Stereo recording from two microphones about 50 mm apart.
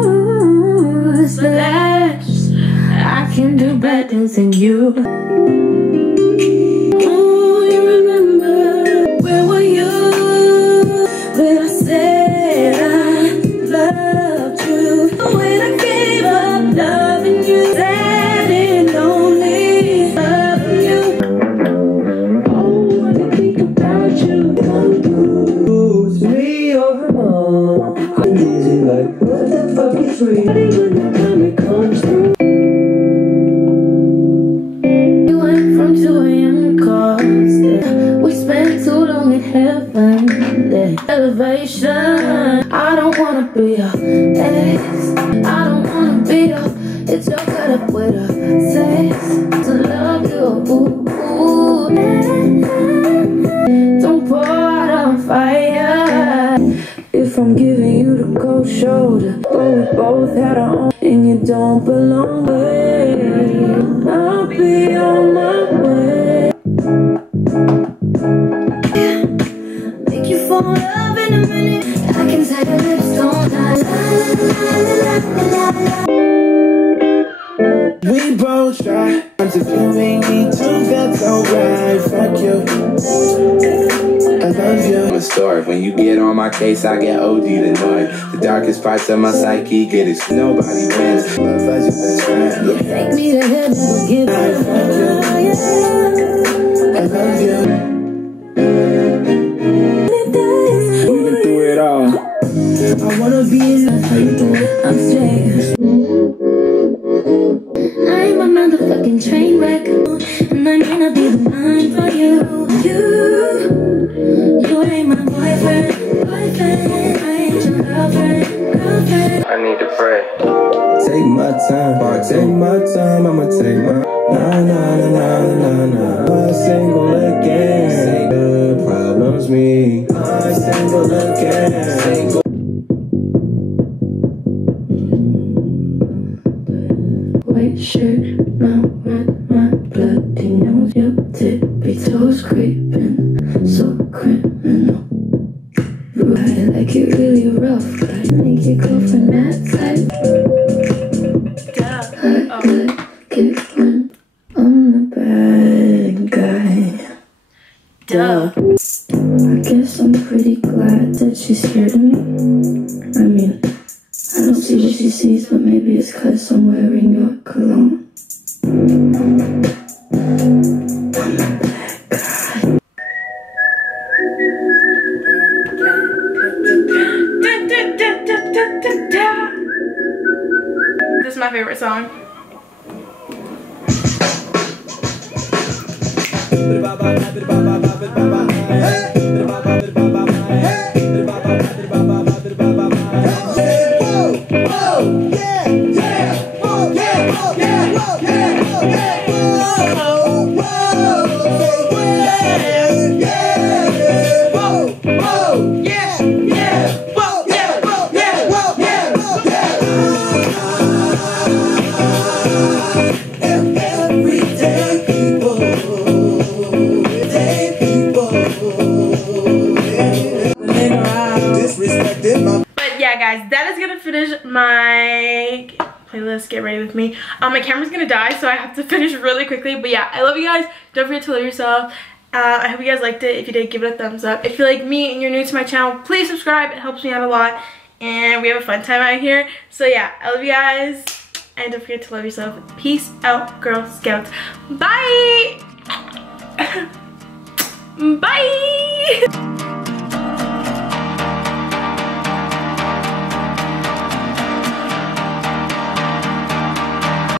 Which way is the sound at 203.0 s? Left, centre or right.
Left.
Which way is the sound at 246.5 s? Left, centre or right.
Centre.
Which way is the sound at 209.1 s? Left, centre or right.
Left.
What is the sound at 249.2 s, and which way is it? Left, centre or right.
Music, centre.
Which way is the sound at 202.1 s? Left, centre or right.
Centre.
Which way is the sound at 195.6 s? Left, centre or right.
Centre.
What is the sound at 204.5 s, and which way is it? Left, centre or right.
Music, centre.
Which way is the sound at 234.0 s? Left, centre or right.
Right.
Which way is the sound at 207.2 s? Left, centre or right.
Centre.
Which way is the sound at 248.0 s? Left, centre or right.
Centre.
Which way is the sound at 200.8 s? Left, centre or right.
Left.